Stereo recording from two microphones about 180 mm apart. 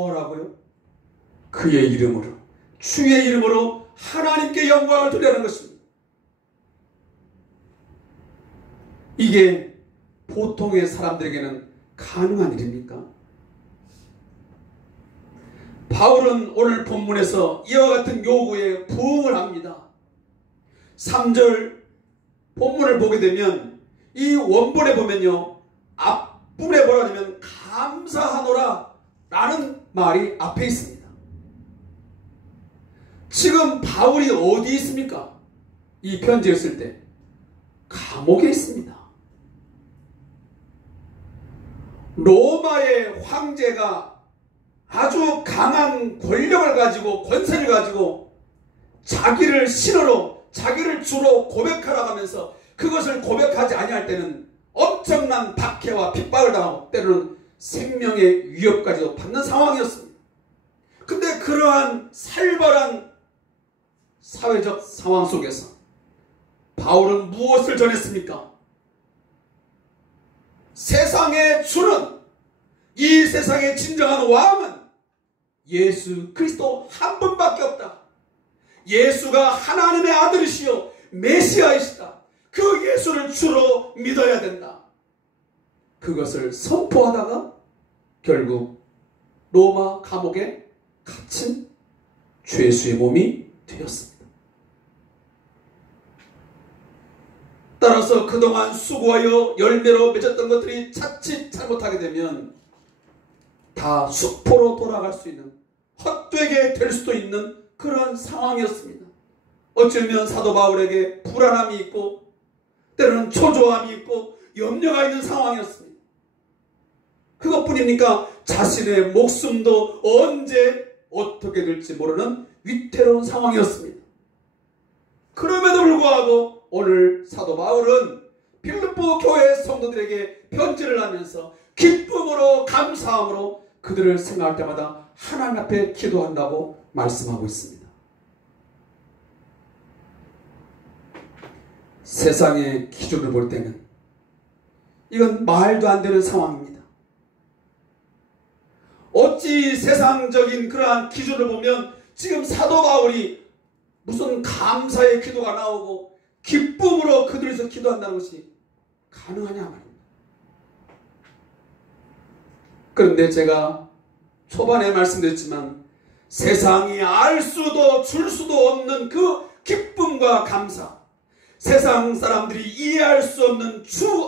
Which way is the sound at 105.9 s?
65° left (ahead or behind).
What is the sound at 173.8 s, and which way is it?
Music, 65° left (ahead or behind).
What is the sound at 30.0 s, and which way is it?
Speech, 65° left (ahead or behind).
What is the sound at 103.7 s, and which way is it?
Speech, 65° left (ahead or behind).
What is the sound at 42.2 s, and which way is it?
Speech, 65° left (ahead or behind).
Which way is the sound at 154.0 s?
65° left (ahead or behind).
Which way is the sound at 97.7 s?
65° left (ahead or behind).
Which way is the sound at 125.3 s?
65° left (ahead or behind).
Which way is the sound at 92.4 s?
65° left (ahead or behind).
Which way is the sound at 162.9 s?
65° left (ahead or behind).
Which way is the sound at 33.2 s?
65° left (ahead or behind).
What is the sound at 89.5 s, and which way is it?
Speech, 65° left (ahead or behind).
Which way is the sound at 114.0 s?
65° left (ahead or behind).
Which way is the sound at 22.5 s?
65° left (ahead or behind).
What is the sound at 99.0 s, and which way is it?
Speech, 65° left (ahead or behind).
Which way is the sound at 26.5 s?
65° left (ahead or behind).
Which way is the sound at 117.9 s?
65° left (ahead or behind).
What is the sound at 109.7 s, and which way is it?
Speech, 65° left (ahead or behind).